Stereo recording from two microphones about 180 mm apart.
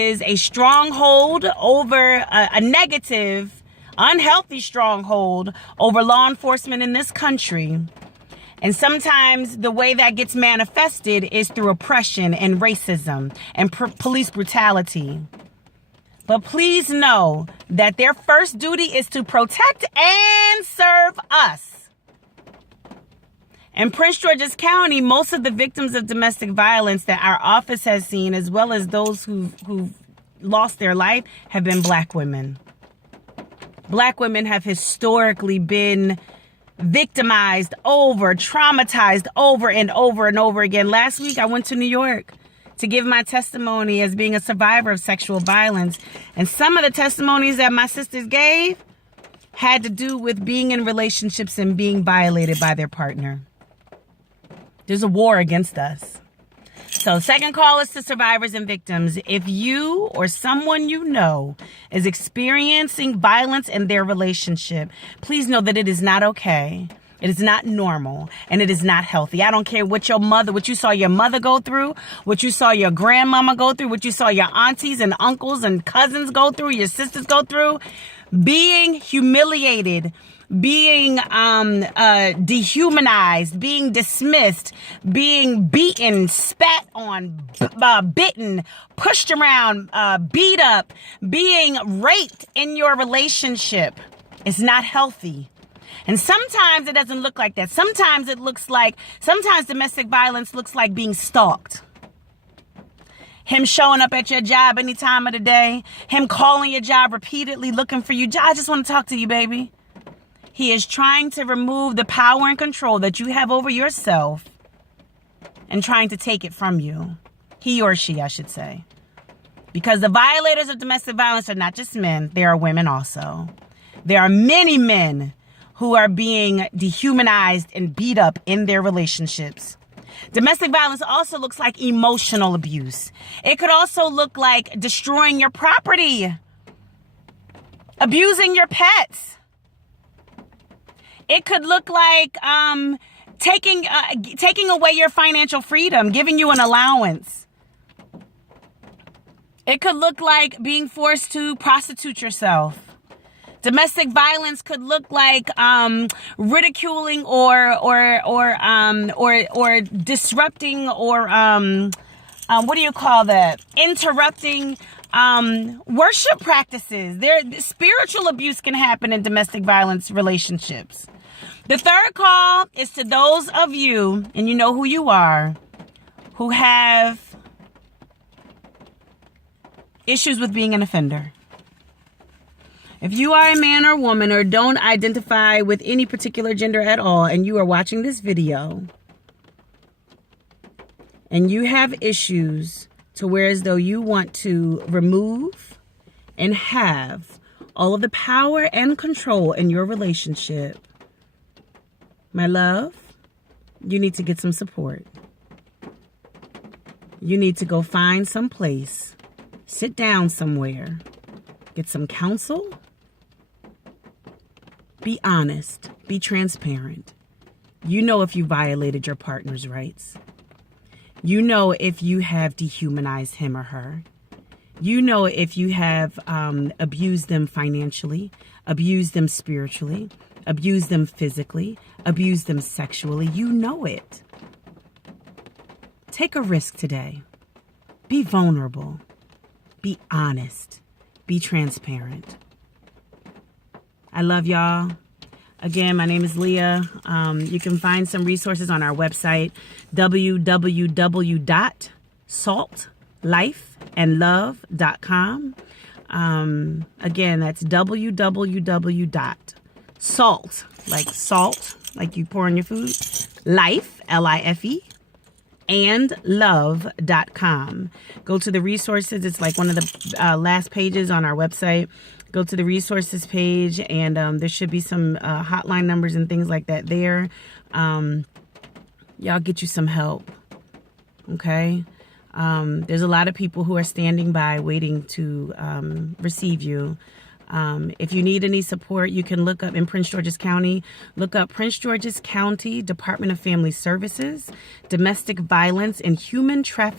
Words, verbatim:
is a stronghold over a, a negative, unhealthy stronghold over law enforcement in this country. And sometimes the way that gets manifested is through oppression and racism and pr- police brutality. But please know that their first duty is to protect and serve us. In Prince George's County, most of the victims of domestic violence that our office has seen, as well as those who've, who've lost their life, have been black women. Black women have historically been victimized over, traumatized over and over and over again. Last week, I went to New York to give my testimony as being a survivor of sexual violence. And some of the testimonies that my sisters gave had to do with being in relationships and being violated by their partner. There's a war against us. So second call is to survivors and victims. If you or someone you know is experiencing violence in their relationship, please know that it is not okay. It is not normal, and it is not healthy. I don't care what your mother, what you saw your mother go through, what you saw your grandmama go through, what you saw your aunties and uncles and cousins go through, your sisters go through. Being humiliated, being um, uh, dehumanized, being dismissed, being beaten, spat on, uh, bitten, pushed around, uh, beat up, being raped in your relationship is not healthy. And sometimes it doesn't look like that. Sometimes it looks like, sometimes domestic violence looks like being stalked. Him showing up at your job any time of the day. Him calling your job repeatedly, looking for you. I just want to talk to you, baby. He is trying to remove the power and control that you have over yourself and trying to take it from you. He or she, I should say. Because the violators of domestic violence are not just men. There are women also. There are many men who are being dehumanized and beat up in their relationships. Domestic violence also looks like emotional abuse. It could also look like destroying your property, abusing your pets. It could look like um, taking uh, taking away your financial freedom, giving you an allowance. It could look like being forced to prostitute yourself. Domestic violence could look like um, ridiculing or or or um, or or disrupting or um, um, what do you call that? Interrupting um, worship practices. There, spiritual abuse can happen in domestic violence relationships. The third call is to those of you, and you know who you are, who have issues with being an offender. If you are a man or woman or don't identify with any particular gender at all and you are watching this video and you have issues to where as though you want to remove and have all of the power and control in your relationship, my love, you need to get some support. You need to go find some place, sit down somewhere, get some counsel. Be honest. Be transparent. You know if you violated your partner's rights. You know if you have dehumanized him or her. You know if you have um, abused them financially, abused them spiritually, abused them physically, abused them sexually. You know it. Take a risk today. Be vulnerable. Be honest. Be transparent. I love y'all. Again, my name is Leah. Um, you can find some resources on our website, w w w dot salt life and love dot com. Um, again, that's w w w dot salt, like salt, like you pour in your food, life, L I F E, and love dot com. Go to the resources. It's like one of the uh, last pages on our website. Go to the resources page, and um, there should be some uh, hotline numbers and things like that there. Um, y'all get you some help, okay? Um, there's a lot of people who are standing by waiting to um, receive you. Um, if you need any support, you can look up in Prince George's County, look up Prince George's County Department of Family Services, Domestic Violence and Human Trafficking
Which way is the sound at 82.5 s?
10° left (ahead or behind).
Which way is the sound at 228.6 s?
10° left (ahead or behind).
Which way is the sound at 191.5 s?
10° left (ahead or behind).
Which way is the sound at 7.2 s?
10° left (ahead or behind).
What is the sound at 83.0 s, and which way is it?
Speech, 25° left (ahead or behind).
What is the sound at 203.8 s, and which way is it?
Speech, 15° left (ahead or behind).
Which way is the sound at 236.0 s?
10° left (ahead or behind).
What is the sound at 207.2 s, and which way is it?
Speech, 10° left (ahead or behind).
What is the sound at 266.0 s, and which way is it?
Speech, 10° left (ahead or behind).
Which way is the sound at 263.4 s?
5° left (ahead or behind).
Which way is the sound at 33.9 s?
10° left (ahead or behind).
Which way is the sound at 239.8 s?
10° left (ahead or behind).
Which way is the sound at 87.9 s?
15° left (ahead or behind).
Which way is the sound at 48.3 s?
5° left (ahead or behind).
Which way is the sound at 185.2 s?
10° left (ahead or behind).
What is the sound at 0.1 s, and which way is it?
Speech, 10° left (ahead or behind).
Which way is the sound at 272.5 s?
10° left (ahead or behind).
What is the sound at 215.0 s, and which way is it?
Speech, 15° left (ahead or behind).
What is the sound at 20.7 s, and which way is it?
Speech, 10° left (ahead or behind).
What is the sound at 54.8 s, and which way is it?
Speech, 10° left (ahead or behind).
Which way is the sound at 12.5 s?
25° left (ahead or behind).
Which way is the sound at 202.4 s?
15° left (ahead or behind).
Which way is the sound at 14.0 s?
30° left (ahead or behind).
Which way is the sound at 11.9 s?
10° left (ahead or behind).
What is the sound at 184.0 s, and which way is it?
Speech, 25° left (ahead or behind).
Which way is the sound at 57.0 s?
10° left (ahead or behind).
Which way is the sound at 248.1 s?
15° left (ahead or behind).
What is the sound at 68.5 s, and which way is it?
Speech, 10° left (ahead or behind).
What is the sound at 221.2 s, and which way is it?
Speech, 10° left (ahead or behind).